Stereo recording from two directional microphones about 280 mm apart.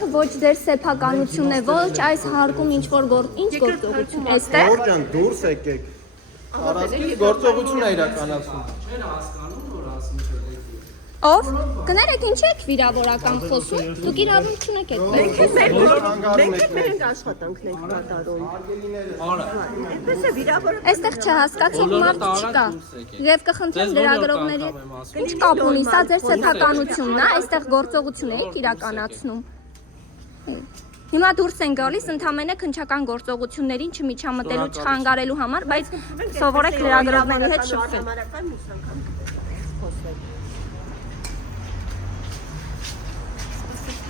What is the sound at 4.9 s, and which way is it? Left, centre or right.
A man's voice, right.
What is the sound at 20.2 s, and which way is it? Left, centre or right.
A man's voice, right.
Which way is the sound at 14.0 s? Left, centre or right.
Centre.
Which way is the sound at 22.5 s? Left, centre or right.
Centre.